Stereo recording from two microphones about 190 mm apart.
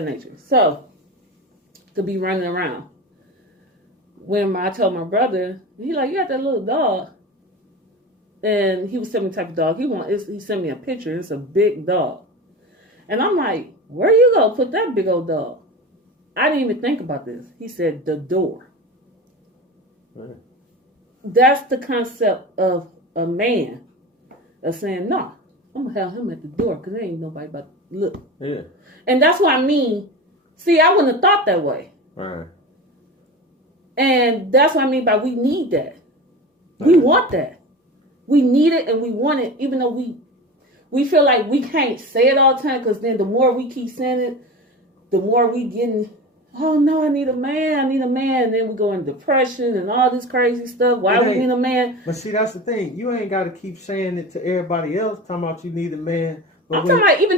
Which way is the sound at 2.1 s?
50° right (ahead or behind).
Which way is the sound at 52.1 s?
35° left (ahead or behind).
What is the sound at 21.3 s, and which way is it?
Speech, 50° right (ahead or behind).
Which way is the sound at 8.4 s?
55° right (ahead or behind).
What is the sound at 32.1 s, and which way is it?
Speech, 25° left (ahead or behind).